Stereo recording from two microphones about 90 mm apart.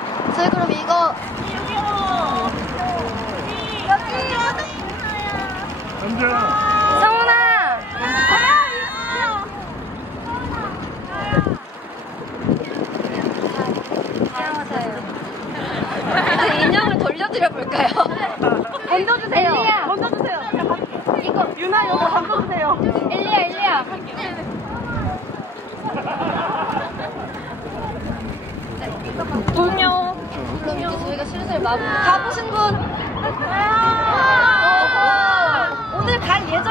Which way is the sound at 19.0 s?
25° right (ahead or behind).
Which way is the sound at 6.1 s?
35° right (ahead or behind).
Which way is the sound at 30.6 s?
10° right (ahead or behind).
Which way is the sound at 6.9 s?
20° right (ahead or behind).